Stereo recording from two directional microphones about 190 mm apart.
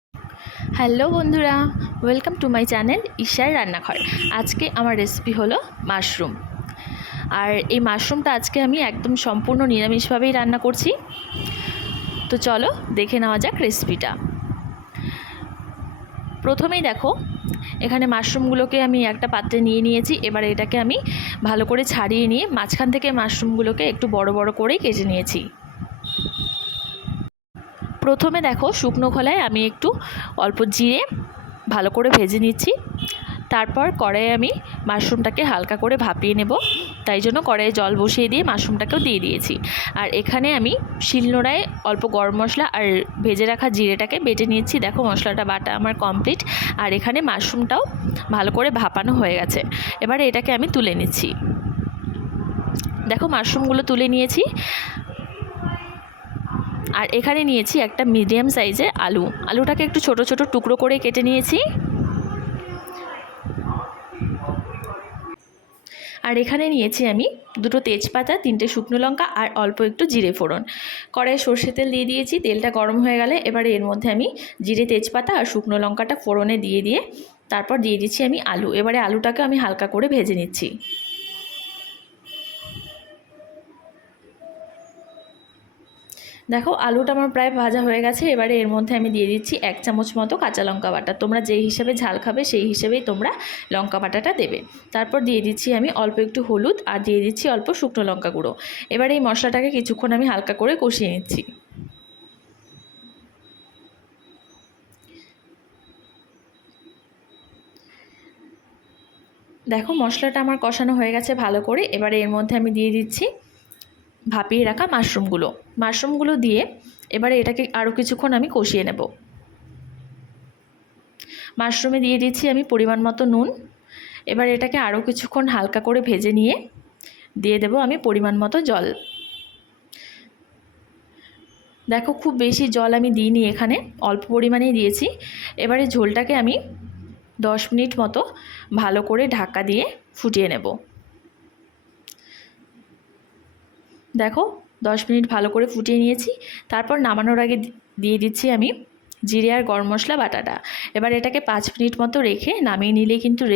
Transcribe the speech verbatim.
Hello বন্ধুরা, welcome to my channel ঈশার রান্নাঘর। আজকে আমার রেসিপি হলো মাশরুম। আর এই মাশরুমটা আজকে আমি একদম সম্পূর্ণ নিরামিষভাবেই রান্না করছি। তো চলো দেখে নেওয়া যাক রেসিপিটা। প্রথমেই দেখো, এখানে মাশরুমগুলোকে আমি একটা পাত্রে নিয়ে নিয়েছি। এবার এটাকে আমি ভালো করে ছাড়িয়ে নিয়ে মাঝখান থেকে মাশরুমগুলোকে একটু বড় বড় করেই কেটে নিয়েছি। প্রথমে দেখো, শুকনো খোলায় আমি একটু অল্প জিরে ভালো করে ভেজে নিচ্ছি। তারপর কড়াইয়ে আমি মাশরুমটাকে হালকা করে ভাপিয়ে নেব, তাই জন্য কড়াইয়ে জল বসিয়ে দিয়ে মাশরুমটাকেও দিয়ে দিয়েছি। আর এখানে আমি শিলনোড়ায় অল্প গরম মশলা আর ভেজে রাখা জিরেটাকে বেটে নিয়েছি। দেখো মশলাটা বাটা আমার কমপ্লিট। আর এখানে মাশরুমটাও ভালো করে ভাপানো হয়ে গেছে। এবারে এটাকে আমি তুলে নিচ্ছি। দেখো মাশরুমগুলো তুলে নিয়েছি। আর এখানে নিয়েছি একটা মিডিয়াম সাইজের আলু। আলুটাকে একটু ছোট ছোট টুকরো করে কেটে নিয়েছি। আর এখানে নিয়েছি আমি দুটো তেজপাতা, তিনটে শুকনো লঙ্কা আর অল্প একটু জিরে ফোড়ন। কড়াইয়ে সর্ষে তেল দিয়ে দিয়েছি। তেলটা গরম হয়ে গেলে এবারে এর মধ্যে আমি জিরে, তেজপাতা আর শুকনো লঙ্কাটা ফোড়নে দিয়ে দিয়ে তারপর দিয়ে দিচ্ছি আমি আলু। এবারে আলুটাকে আমি হালকা করে ভেজে নিচ্ছি। দেখো আলুটা আমার প্রায় ভাজা হয়ে গেছে। এবারে এর মধ্যে আমি দিয়ে দিচ্ছি এক চামচ মতো কাঁচা লঙ্কা বাটা। তোমরা যেই হিসাবে ঝাল খাবে সেই হিসেবেই তোমরা লঙ্কা বাটাটা দেবে। তারপর দিয়ে দিচ্ছি আমি অল্প একটু হলুদ আর দিয়ে দিচ্ছি অল্প শুকনো লঙ্কা গুঁড়ো। এবারে এই মশলাটাকে কিছুক্ষণ আমি হালকা করে কষিয়ে নিচ্ছি। দেখো মশলাটা আমার কষানো হয়ে গেছে ভালো করে। এবারে এর মধ্যে আমি দিয়ে দিচ্ছি ভাপিয়ে রাখা মাশরুমগুলো। মাশরুমগুলো দিয়ে এবারে এটাকে আরও কিছুক্ষণ আমি কষিয়ে নেব। মাশরুমে দিয়ে দিচ্ছি আমি পরিমাণ মতো নুন। এবার এটাকে আরও কিছুক্ষণ হালকা করে ভেজে নিয়ে দিয়ে দেব আমি পরিমাণ মতো জল। দেখো খুব বেশি জল আমি দিইনি, এখানে অল্প পরিমাণেই দিয়েছি। এবারে ঝোলটাকে আমি দশ মিনিট মতো ভালো করে ঢাকা দিয়ে ফুটিয়ে নেব। দেখো দশ মিনিট ভালো করে ফুটিয়ে নিয়েছি। তারপর নামানোর আগে দিয়ে দিচ্ছি আমি জিরে আর গরম মশলা বাটাটা। এবার এটাকে পাঁচ মিনিট মতো রেখে নামিয়ে নিলেই কিন্তু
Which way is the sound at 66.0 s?
50° left (ahead or behind).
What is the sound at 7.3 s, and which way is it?
A woman's voice, 50° left (ahead or behind).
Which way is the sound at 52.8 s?
50° left (ahead or behind).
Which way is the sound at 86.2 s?
40° left (ahead or behind).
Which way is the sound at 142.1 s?
45° left (ahead or behind).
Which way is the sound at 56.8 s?
60° left (ahead or behind).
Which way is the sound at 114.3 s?
50° left (ahead or behind).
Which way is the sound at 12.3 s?
45° left (ahead or behind).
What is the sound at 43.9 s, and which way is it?
Speech, 55° left (ahead or behind).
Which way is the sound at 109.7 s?
40° left (ahead or behind).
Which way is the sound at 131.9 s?
40° left (ahead or behind).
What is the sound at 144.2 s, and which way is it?
A woman's voice, 45° left (ahead or behind).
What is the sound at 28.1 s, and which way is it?
Speech, 55° left (ahead or behind).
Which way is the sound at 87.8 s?
40° left (ahead or behind).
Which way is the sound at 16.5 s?
45° left (ahead or behind).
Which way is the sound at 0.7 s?
50° left (ahead or behind).